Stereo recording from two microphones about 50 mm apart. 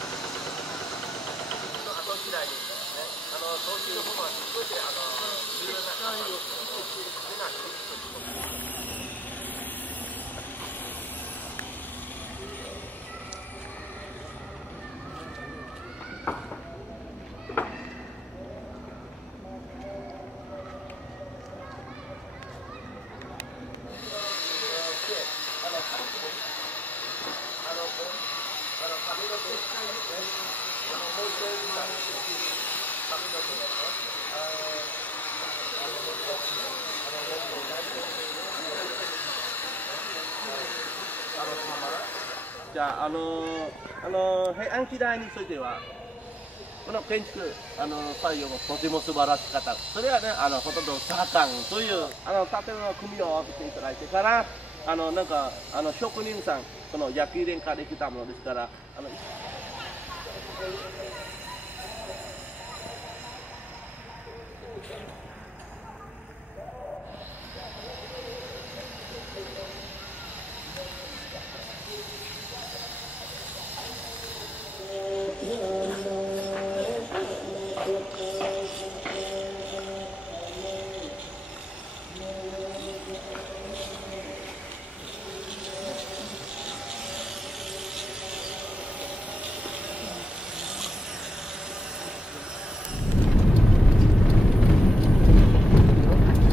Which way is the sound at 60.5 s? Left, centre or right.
Right.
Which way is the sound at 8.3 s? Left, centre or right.
Left.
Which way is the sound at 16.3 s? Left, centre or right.
Left.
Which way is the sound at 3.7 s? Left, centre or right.
Left.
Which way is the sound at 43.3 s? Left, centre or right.
Right.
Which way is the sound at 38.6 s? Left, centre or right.
Left.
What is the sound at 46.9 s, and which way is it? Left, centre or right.
Speech, right.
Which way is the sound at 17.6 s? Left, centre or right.
Left.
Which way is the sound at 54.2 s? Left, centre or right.
Right.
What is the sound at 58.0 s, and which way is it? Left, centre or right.
Speech, right.